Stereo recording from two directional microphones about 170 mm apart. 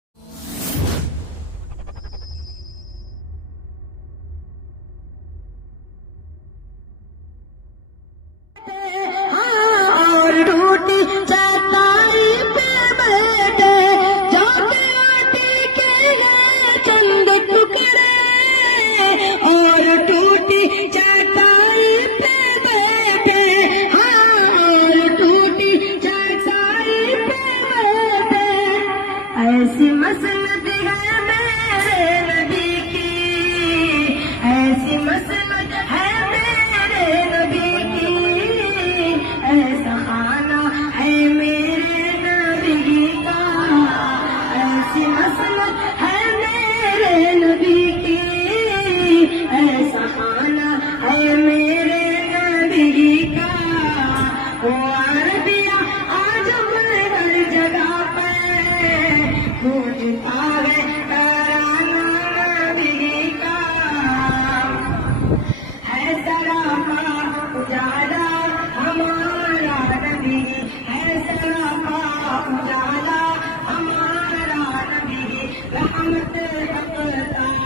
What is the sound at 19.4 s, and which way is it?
Music, 35° left (ahead or behind).